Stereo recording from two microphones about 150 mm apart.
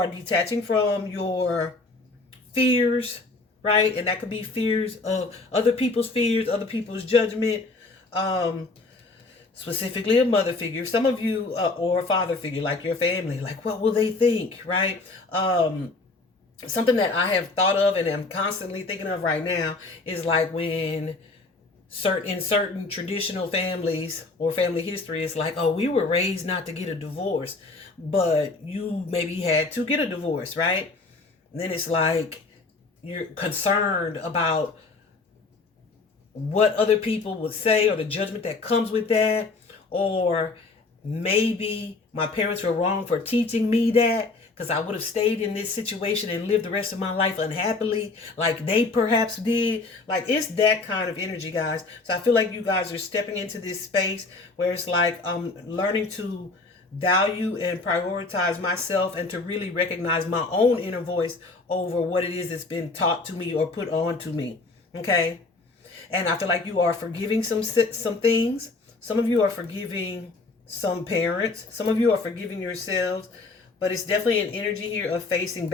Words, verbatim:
detaching from your fears, right? And that could be fears of other people's fears, other people's judgment, um, specifically a mother figure. Some of you, uh, or a father figure, like your family, like, what will they think, right? Um, something that I have thought of and I'm constantly thinking of right now is like when certain, in certain traditional families or family history, it's like, oh, we were raised not to get a divorce, but you maybe had to get a divorce, right? And then it's like you're concerned about what other people would say or the judgment that comes with that. Or maybe my parents were wrong for teaching me that, because I would have stayed in this situation and lived the rest of my life unhappily like they perhaps did. Like, it's that kind of energy, guys. So I feel like you guys are stepping into this space where it's like um learning to value and prioritize myself and to really recognize my own inner voice over what it is that's been taught to me or put on to me. Okay. And I feel like you are forgiving some some things. Some of you are forgiving some parents. Some of you are forgiving yourselves. But it's definitely an energy here of facing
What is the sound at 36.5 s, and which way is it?
Speech, 40° left (ahead or behind).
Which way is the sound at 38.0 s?
40° left (ahead or behind).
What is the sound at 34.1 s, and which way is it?
Speech, 40° left (ahead or behind).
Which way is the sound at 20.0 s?
40° left (ahead or behind).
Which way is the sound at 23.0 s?
40° left (ahead or behind).